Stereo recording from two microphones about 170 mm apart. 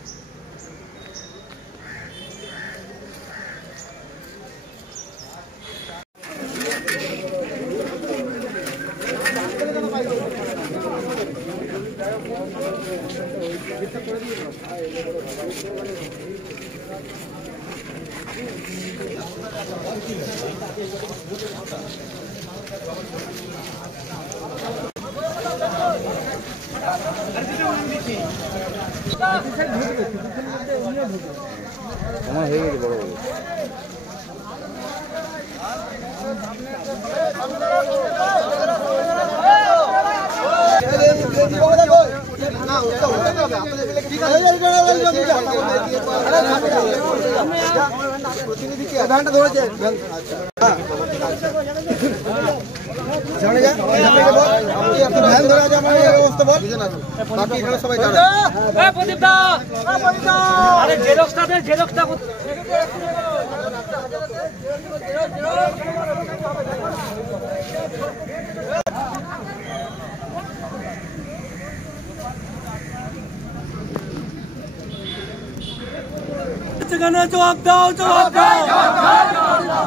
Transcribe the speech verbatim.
আমার হয়ে গেছে বড় বড় ভ্যানটা ধরেছে ভ্যান ধরে আছে আমার অবস্থা বল বাকি এখানে সবাই প্রদীপ দা আরে জেরক্সটা দে জেরক্সটা জবাব দাও জবাব দাও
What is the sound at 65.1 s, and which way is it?
Chant, 5° right (ahead or behind).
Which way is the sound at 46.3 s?
20° right (ahead or behind).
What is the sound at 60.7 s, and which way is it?
Chant, 5° right (ahead or behind).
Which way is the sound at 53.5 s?
60° right (ahead or behind).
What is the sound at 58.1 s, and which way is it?
Speech, 5° right (ahead or behind).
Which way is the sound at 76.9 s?
5° right (ahead or behind).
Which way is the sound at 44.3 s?
30° right (ahead or behind).